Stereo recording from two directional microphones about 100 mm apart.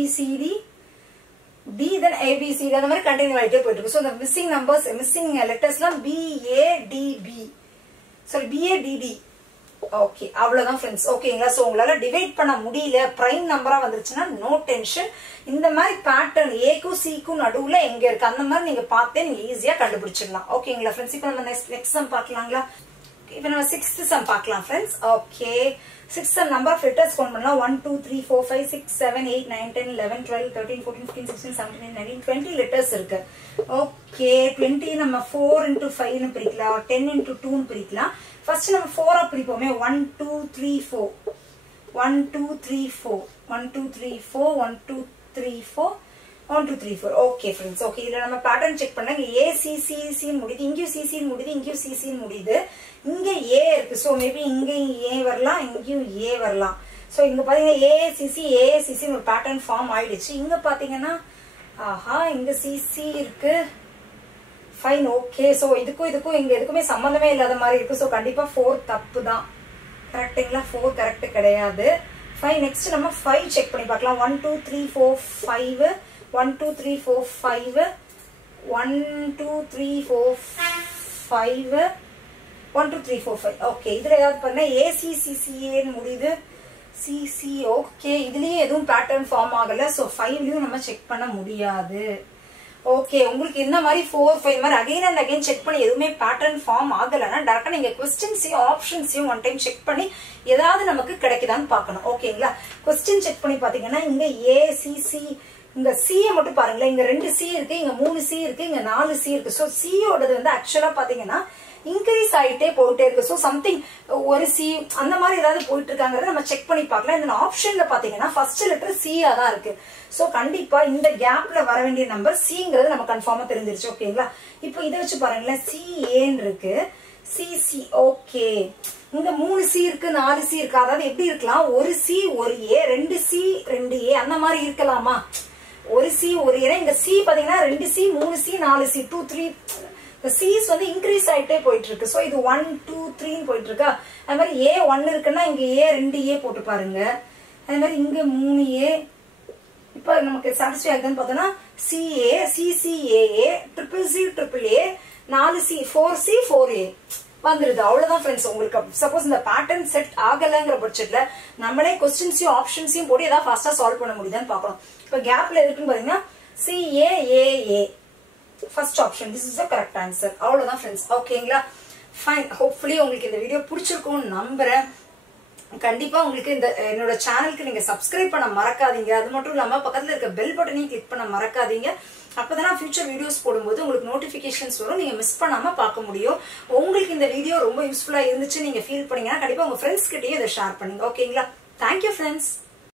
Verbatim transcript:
C D D then A B C அந்த மாதிரி continue ஆயிட்டே போயிட்டு இருக்கு. So the missing numbers, missing letters லாம் B A D B. sorry B A D D. okay அவ்வளவுதான் friends. ஓகேங்களா? So உங்களால டிவைட் பண்ண முடியல, பிரைம் நம்பரா வந்துருச்சுனா நோ டென்ஷன். இந்த மாதிரி பேட்டர்ன் A க்கு C க்கு நடுவுல எங்க இருக்கு அந்த மாதிரி நீங்க பார்த்தே நீங்க ஈஸியா கண்டுபிடிச்சிடலாம். ஓகேங்களா फ्रेंड्स? இப்போ நம்ம நெக்ஸ்ட் நெக்ஸ்ட் சம் பார்க்கலாங்களா? இப்போ நம்ம sixth sum பார்க்கலாம் friends. Okay sixth sum number of letters count பண்ணலாம். one two three four five six seven eight nine ten eleven twelve thirteen fourteen fifteen sixteen seventeen nineteen twenty letters இருக்கு. Okay twenty நம்ம four into five னு பிரிக்கலாம், ten into two னு பிரிக்கலாம். First நம்ம four ஆ பிரிப்போமே. one two three four one two three four one two three four one two three four one two three four. okay friends. okay இதுல நம்ம pattern check பண்ணாங்க. A C C C னு முடியுது, இங்க C C னு முடியுது, இங்க C C னு முடியுது, இங்க A இருக்கு. சோ மேபி இங்க A வரலாம், இங்க A வரலாம். சோ இங்க பாத்தீங்கன்னா A C C A C C னு ஒரு பேட்டர்ன் ஃபார்ம் ஆயிடுச்சு. இங்க பாத்தீங்கன்னா ஆஹா இங்க C C இருக்கு. ஃபைன். ஓகே சோ இதுக்கும் இதுக்கும் இங்க எதுக்குமே சம்பந்தமே இல்லாத மாதிரி இருக்கு. சோ கண்டிப்பா four தப்பு தான். கரெக்ட்டுங்களா? four கரெக்ட் கிடையாது. ஃபைன். நெக்ஸ்ட் நம்ம five செக் பண்ணி பார்க்கலாம். one two three four five one two three four five one two three four five one two three four five. okay இதுல ஏதாவது பண்ணா A C C C A னு முடியுது. C C. okay இதுலயே எதுவும் pattern form ஆகல. So five லயும் நம்ம செக் பண்ண முடியாது. ஓகே உங்களுக்கு இந்த மாதிரி four five மாதிரி அகைன் அண்ட் அகைன் செக் பண்ணி எதுவுமே பேட்டர்ன் ஃபார்ம் ஆகலன்னா டைரக்டா நீங்க क्वेश्चंसையும் ஆப்ஷன்ஸையும் ஒன் டைம் செக் பண்ணி ஏதாவது நமக்கு கிடைக்குதான்னு பார்க்கணும். ஓகேங்களா? क्वेश्चन செக் பண்ணி பாத்தீங்கன்னா இங்க A C C இங்க C மட்டும் பாருங்களேன். இங்க ரெண்டு C இருக்கு, இங்க மூணு C இருக்கு, இங்க நாலு C இருக்கு. சோ C ஓடது வந்து ஆக்சுவலா பாத்தீங்கன்னா இன்க்ரீஸ் ஆயிட்டே போயிட்டே இருக்கு. சோ சம்திங் ஒரு C அந்த மாதிரி ஏதாவது போயிட்டு இருக்காங்கறத நம்ம செக் பண்ணி பார்க்கலாம். இந்த ஆப்ஷன்ல பாத்தீங்கன்னா ஃபர்ஸ்ட் லெட்டர் C ஆ தான் இருக்கு. சோ கண்டிப்பா இந்த கேப்ல வர வேண்டிய நம்பர் Cங்கிறது நம்ம கன்ஃபார்மா தெரிஞ்சிருச்சு. ஓகேங்களா? இப்போ இத வச்சு பாருங்களேன். C A ன்னு இருக்கு, C C. ஓகே இங்க மூணு C இருக்கு, நாலு C இருக்கு. அதாவது எப்படி இருக்கலாம்? ஒரு C ஒரு A, ரெண்டு C ரெண்டு A அந்த மாதிரி இருக்கலாமா? ஒரு C ஒரு A. இங்க C பாத்தீங்கன்னா ரெண்டு C மூணு C நாலு C two three the C's வந்து இன்க்ரீஸ் ஆயிட்டே போயிட்டு இருக்கு. சோ இது one two three னு போயிட்டு இருக்கா. அதே மாதிரி A one இருக்குன்னா இங்க A ரெண்டு A போட்டு பாருங்க. அதே மாதிரி இங்க மூணு A. இப்போ நமக்கு சாட்டிஸ்ஃபை ஆகுதுன்னு பார்த்தோம்னா C A C C A A triple C triple A நாலு C four C four A வந்துருது. அவ்வளவுதான் फ्रेंड्स. உங்களுக்கு சப்போஸ் இந்த பேட்டர்ன் செட் ஆகலங்கற பட்சத்துல நம்மளே क्वेश्चंसையும் ஆப்ஷன்ஸையும் போட்டு ஏதாவது ஃபாஸ்டா சால்வ் பண்ண முடியுதான்னு பார்க்கணும். இப்போ கேப்ல இருக்குன்னு பாத்தீங்கன்னா C A A A first option. this is the correct answer. அவ்வளவுதான் फ्रेंड्स. ஓகேங்களா? ஃபைன். ஹோப்ஃபுல்லி உங்களுக்கு இந்த வீடியோ பிடிச்சிருக்கும்னு நம்புறேன். கண்டிப்பா உங்களுக்கு இந்த என்னோட சேனலுக்கு நீங்க சப்ஸ்கிரைப் பண்ண மறக்காதீங்க. அது மட்டும் இல்லாம பக்கத்துல இருக்க பெல் பட்டனையும் கிளிக் பண்ண மறக்காதீங்க. அப்பதான் ஃபியூச்சர் வீடியோஸ் போடும்போது உங்களுக்கு நோட்டிபிகேஷன்ஸ் வரும், நீங்க மிஸ் பண்ணாம பார்க்க முடியும். உங்களுக்கு இந்த வீடியோ ரொம்ப யூஸ்ஃபுல்லா இருந்துச்சு நீங்க ஃபீல் பண்ணீங்கன்னா கண்டிப்பா உங்க ஃப்ரெண்ட்ஸ் கிட்டயும் இதை ஷேர் பண்ணுங்க. ஓகேங்களா? Thank you friends.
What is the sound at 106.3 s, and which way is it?
A woman's voice, 5° left (ahead or behind).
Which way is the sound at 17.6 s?
5° left (ahead or behind).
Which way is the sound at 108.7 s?
Centre (ahead or behind).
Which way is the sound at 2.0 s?
Centre (ahead or behind).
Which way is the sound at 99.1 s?
5° left (ahead or behind).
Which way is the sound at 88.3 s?
Centre (ahead or behind).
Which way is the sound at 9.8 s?
5° left (ahead or behind).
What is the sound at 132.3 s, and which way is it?
A woman's voice, 5° left (ahead or behind).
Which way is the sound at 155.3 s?
5° left (ahead or behind).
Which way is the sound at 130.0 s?
5° left (ahead or behind).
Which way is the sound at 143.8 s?
5° left (ahead or behind).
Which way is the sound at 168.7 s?
5° left (ahead or behind).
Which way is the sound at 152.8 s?
5° left (ahead or behind).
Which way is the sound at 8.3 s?
5° left (ahead or behind).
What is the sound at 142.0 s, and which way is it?
A woman's voice, 5° left (ahead or behind).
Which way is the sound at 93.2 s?
5° left (ahead or behind).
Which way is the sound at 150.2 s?
5° left (ahead or behind).